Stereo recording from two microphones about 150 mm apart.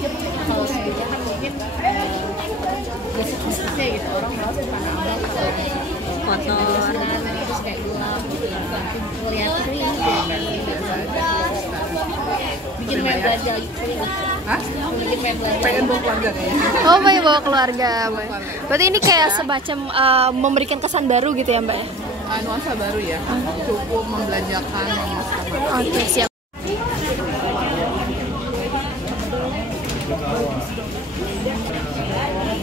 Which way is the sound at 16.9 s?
30° right (ahead or behind).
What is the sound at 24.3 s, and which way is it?
A woman's voice, 25° right (ahead or behind).